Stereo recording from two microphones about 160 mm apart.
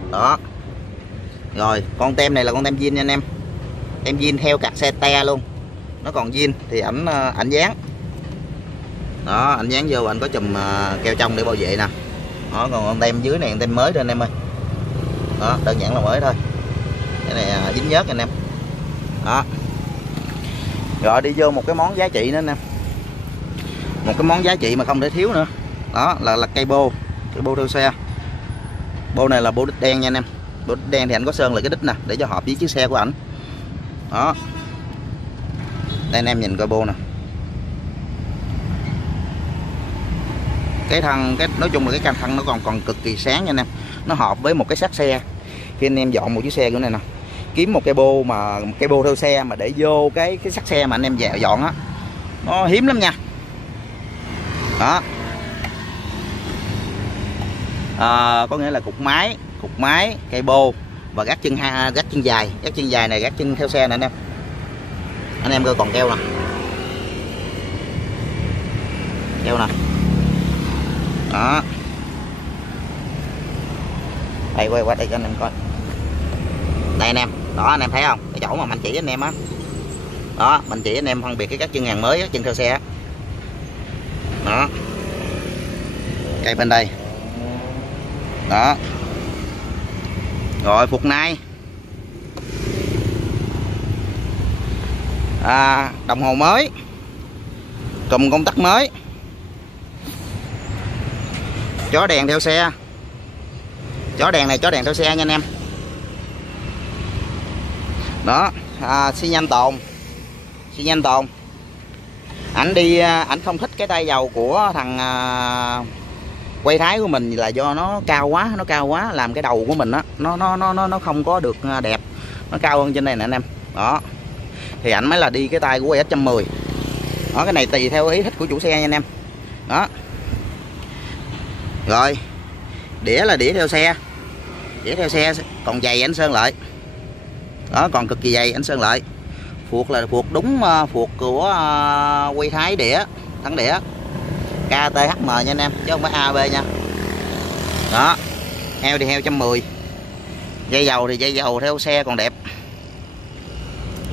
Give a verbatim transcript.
Đó. Rồi con tem này là con tem zin nha anh em. Tem zin theo cặt xe te luôn. Nó còn zin thì ảnh ảnh dán. Đó, ảnh dán vô anh có chùm keo trong để bảo vệ nè. Đó, còn con tem dưới này con tem mới thôi anh em ơi. Đó, đơn giản là mới thôi. Cái này dính nhớt anh em. Đó. Rồi đi vô một cái món giá trị nữa anh em. Một cái món giá trị mà không thể thiếu nữa. Đó là là cây bô, cây bô theo xe. Bô này là bô đít đen nha anh em. Bô đít đen thì anh có sơn lại cái đít nè để cho hợp với chiếc xe của ảnh. Đó. Đây anh em nhìn coi bô nè. Cái thân cái nói chung là cái cam thân nó còn còn cực kỳ sáng nha anh em. Nó hợp với một cái xác xe. Khi anh em dọn một chiếc xe của này nè, kiếm một cây bô mà một cây bô theo xe mà để vô cái cái xác xe mà anh em dạo dọn á, nó hiếm lắm nha. Đó. À, có nghĩa là cục máy, cục máy, cây bô và gác chân ha, gác chân dài, gác chân dài này, gác chân theo xe nè anh em. Anh em coi còn keo nè. Keo nè. Đó. Đây quay qua đây cho anh em coi. Đây anh em, đó anh em thấy không? Cái chỗ mà mình chỉ anh em á. Đó, mình chỉ anh em phân biệt cái gác chân hàng mới, gác chân theo xe. Đó. Cây bên đây. Đó. Rồi phục nai. À, đồng hồ mới. Cùm công tắc mới. Chó đèn theo xe. Chó đèn này chó đèn theo xe nha anh em. Đó, à, xi nhan tồn. Xi nhan tồn. Ảnh đi ảnh không thích cái tay dầu của thằng à, quay thái của mình là do nó cao quá, nó cao quá làm cái đầu của mình á nó nó nó nó nó không có được đẹp. Nó cao hơn trên đây nè anh em. Đó. Thì ảnh mới là đi cái tay của quay một một không. Đó, cái này tùy theo ý thích của chủ xe nha anh em. Đó. Rồi. Đĩa là đĩa theo xe. Đĩa theo xe còn dày anh sơn lại. Đó, còn cực kỳ dày anh sơn lại. Phuộc là phuộc đúng phuộc của uh, quay thái đĩa, thắng đĩa ca tê hát em nha anh em, chứ không phải a bê nha. Đó. Heo thì heo một trăm mười. Dây dầu thì dây dầu theo xe còn đẹp.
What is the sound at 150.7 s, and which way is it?
Speech, 5° left (ahead or behind).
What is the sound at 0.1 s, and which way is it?
Speech, 10° left (ahead or behind).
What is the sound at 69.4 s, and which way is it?
Vehicle, centre (ahead or behind).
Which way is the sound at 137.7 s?
5° left (ahead or behind).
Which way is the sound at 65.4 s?
Centre (ahead or behind).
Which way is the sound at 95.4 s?
5° left (ahead or behind).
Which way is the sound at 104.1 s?
Centre (ahead or behind).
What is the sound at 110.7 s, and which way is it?
Speech, 5° left (ahead or behind).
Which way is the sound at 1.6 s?
Centre (ahead or behind).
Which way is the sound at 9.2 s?
Centre (ahead or behind).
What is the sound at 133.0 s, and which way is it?
Speech, 5° left (ahead or behind).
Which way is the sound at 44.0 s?
5° left (ahead or behind).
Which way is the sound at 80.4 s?
Centre (ahead or behind).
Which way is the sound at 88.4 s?
Centre (ahead or behind).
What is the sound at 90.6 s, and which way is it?
A man's voice, 5° left (ahead or behind).